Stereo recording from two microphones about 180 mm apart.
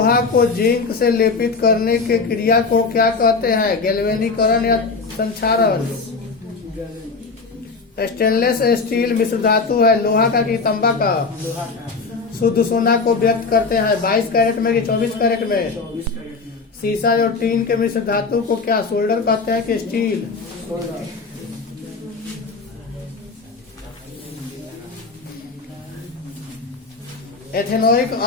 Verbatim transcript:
लोहा को जिंक से लेपित करने के क्रिया को क्या कहते हैं? गैल्वेनीकरण या संक्षारण। स्टेनलेस स्टील मिश्र धातु है, लोहा का कि तांबा का? शुद्ध सोना को व्यक्त करते हैं बाईस कैरेट में कि चौबीस कैरेट में? शीशा और टीन के मिश्र धातु को क्या सोल्डर कहते हैं कि स्टील? एथेनोइक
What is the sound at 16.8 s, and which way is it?
Speech, 55° left (ahead or behind).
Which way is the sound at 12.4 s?
55° left (ahead or behind).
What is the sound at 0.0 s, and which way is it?
A woman's voice, 55° left (ahead or behind).